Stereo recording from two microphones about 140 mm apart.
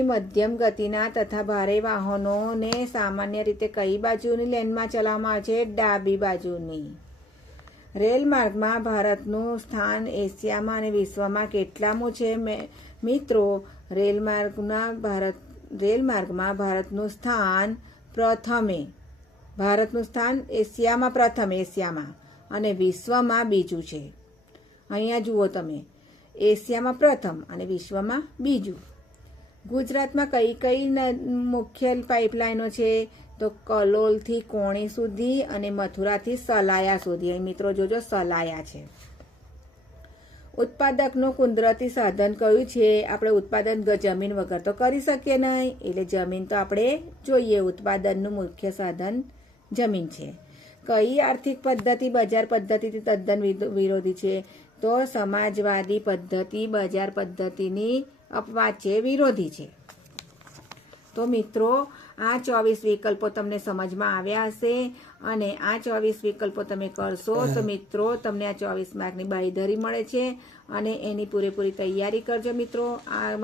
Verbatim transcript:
મધ્યમ ગતિના તથા ભારે વાહનોને સામાન્ય રીતે કઈ બાજુની લેનમાં ચલાવવામાં આવે છે? ડાબી બાજુની. રેલ માર્ગમાં ભારતનું સ્થાન એશિયામાં અને વિશ્વમાં કેટલામું છે? મિત્રો, રેલ માર્ગના ભારત રેલ માર્ગમાં ભારતનું સ્થાન પ્રથમે. ભારતનું સ્થાન એશિયામાં પ્રથમ એશિયામાં અને વિશ્વમાં બીજું છે. અહીંયા જુઓ તમે, એશિયામાં પ્રથમ અને વિશ્વમાં બીજું. ગુજરાતમાં કઈ કઈ મુખ્ય પાઇપલાઇનો છે? તો કલોલથી કોણી સુધી અને મથુરાથી સલાયા સુધી. અહીં મિત્રો જોજો, સલાયા છે. ઉત્પાદકનું કુદરતી સાધન કયું છે? આપણે ઉત્પાદન જમીન વગર તો કરી શકીએ નહીં, એટલે જમીન તો આપણે જોઈએ. ઉત્પાદનનું મુખ્ય સાધન જમીન છે. કઈ આર્થિક પદ્ધતિ બજાર પદ્ધતિથી તદ્દન વિરોધી છે? તો સમાજવાદી પદ્ધતિ બજાર પદ્ધતિની અપવાદ છે, વિરોધી છે. તો મિત્રો, આ ચોવીસ વિકલ્પો તમને સમજમાં આવ્યા હશે અને આ ચોવીસ વિકલ્પો તમે કરશો તો મિત્રો તમને આ ચોવીસ માર્કની બાંયધરી મળે છે અને એની પૂરેપૂરી તૈયારી કરજો મિત્રો. આ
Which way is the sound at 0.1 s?
25° left (ahead or behind).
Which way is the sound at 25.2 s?
40° left (ahead or behind).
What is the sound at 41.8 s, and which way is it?
Speech, 45° left (ahead or behind).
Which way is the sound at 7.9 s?
50° left (ahead or behind).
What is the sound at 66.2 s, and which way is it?
Speech, 40° left (ahead or behind).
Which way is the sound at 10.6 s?
40° left (ahead or behind).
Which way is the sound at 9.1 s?
35° left (ahead or behind).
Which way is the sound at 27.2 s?
40° left (ahead or behind).